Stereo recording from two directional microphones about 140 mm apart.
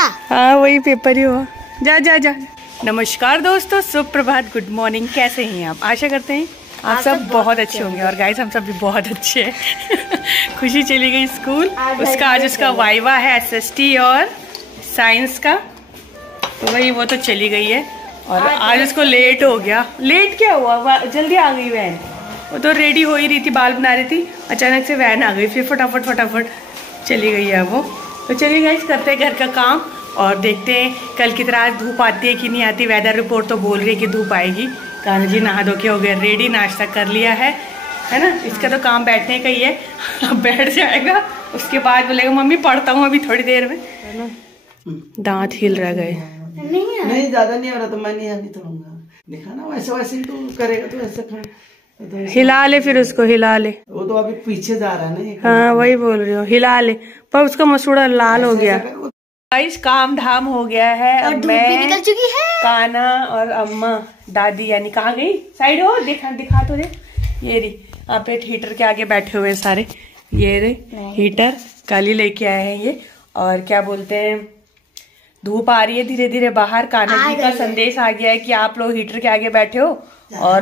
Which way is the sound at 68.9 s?
10° left (ahead or behind).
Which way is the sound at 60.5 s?
10° left (ahead or behind).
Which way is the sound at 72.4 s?
20° left (ahead or behind).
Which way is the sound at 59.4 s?
5° left (ahead or behind).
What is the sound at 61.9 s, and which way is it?
A child's voice, 25° right (ahead or behind).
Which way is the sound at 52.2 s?
10° right (ahead or behind).